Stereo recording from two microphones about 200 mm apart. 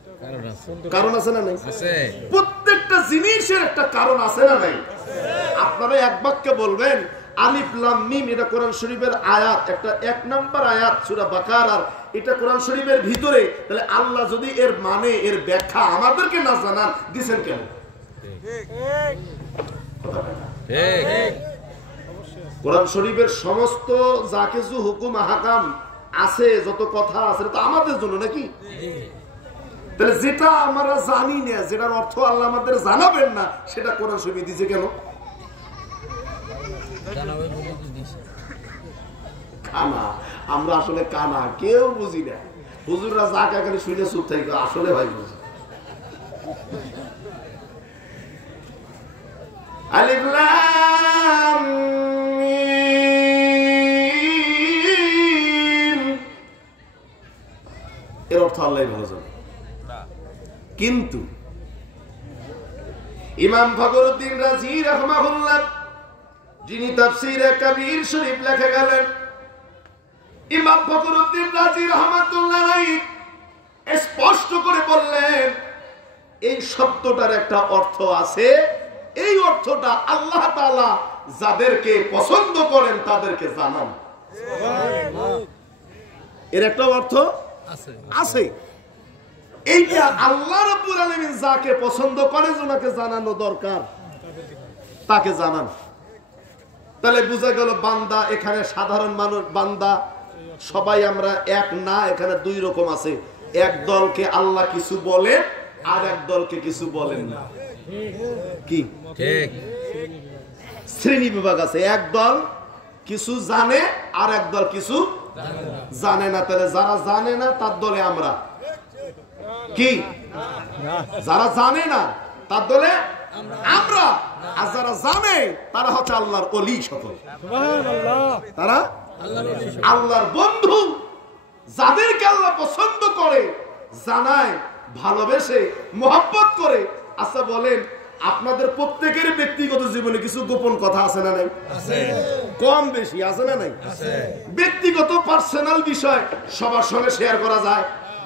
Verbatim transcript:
কারণ আছে না নাই? প্রত্যেকটা জিনিসের একটা কারণ আছে না নাই? আপনারা এক বাক্যে বলবেন আলিফ লাম মিম, এটা কোরআন শরীফের আয়াত, একটা এক নাম্বার আয়াত সূরা বাকারার, এটা কোরআন শরীফের ভিতরে। তাহলে আল্লাহ যদি এর মানে এর ব্যাখ্যা আমাদেরকে না জানান দিবেন কেন? কোরআন শরীফের সমস্ত যা কিছু হুকুম আহকাম আছে, যত কথা আছে, তো আমাদের জন্য নাকি? তাহলে যেটা আমরা জানি না, যেটার অর্থ আল্লাহ আমাদের জানাবেন না, সেটা কোরআন শরীফে দিয়েছে কেন? কানা, আমরা আসলে কানা, কেউ বুঝি না। হুজুররা যা কাকারি শুনে চুপ থাকি, আসলে ভাই বুঝি। আলিফ লাম মিম, এর অর্থ আল্লাহই ভালো জানে। কিন্তু ইমাম ফখরুদ্দিন রাজি রাহমাহুল্লাহ, যিনি তাফসীরে কবির শরীফ লেখা গেলেন, ইমাম ফখরুদ্দিন রাজি রাহমাতুল্লাহ আলাইহি স্পষ্ট করে বললেন এই শব্দটার একটা অর্থ আছে, এই অর্থটা আল্লাহ তাআলা যাদেরকে পছন্দ করেন তাদেরকে জানান। এর একটা অর্থ আছে আছে এইটা আল্লাহ রাব্বুল আলামিন যাকে পছন্দ করেন ওনাকে জানানো দরকার, তাকে জানান। তাহলে বোঝা গেল বান্দা, এখানে সাধারণ মানুষ বান্দা সবাই আমরা এক না, এখানে দুই রকম আছে। এক দলকে আল্লাহ কিছু বলে, আর এক দলকে কিছু বলেন না। কি ঠিক? শ্রেণী বিভাগ আছে। এক দল কিছু জানে, আর এক দল কিছু জানে না। তাহলে যারা জানে না তার দলে আমরা কি? যারা জানে না তার দলে আমরা, আর যারা জানে তারা হচ্ছে আল্লাহর ওলি সকল, তারা আল্লাহর বন্ধু। যাদেরকে আল্লাহ পছন্দ করে, জানায়, ভালোবেসে, মোহাব্বত করে। আচ্ছা বলেন, আপনাদের প্রত্যেকের ব্যক্তিগত জীবনে কিছু গোপন কথা আছে না নাই? কম বেশি আছে না নাই? ব্যক্তিগত পার্সোনাল বিষয় সবার সঙ্গে শেয়ার করা যায়?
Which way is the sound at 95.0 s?
5° right (ahead or behind).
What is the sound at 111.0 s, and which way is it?
Speech, centre (ahead or behind).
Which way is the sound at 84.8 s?
20° right (ahead or behind).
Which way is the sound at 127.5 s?
25° left (ahead or behind).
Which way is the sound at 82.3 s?
Centre (ahead or behind).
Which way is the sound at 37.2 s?
50° left (ahead or behind).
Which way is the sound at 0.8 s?
15° left (ahead or behind).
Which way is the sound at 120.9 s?
25° left (ahead or behind).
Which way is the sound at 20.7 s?
45° left (ahead or behind).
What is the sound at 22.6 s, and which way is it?
Speech, 5° left (ahead or behind).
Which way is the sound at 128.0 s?
30° left (ahead or behind).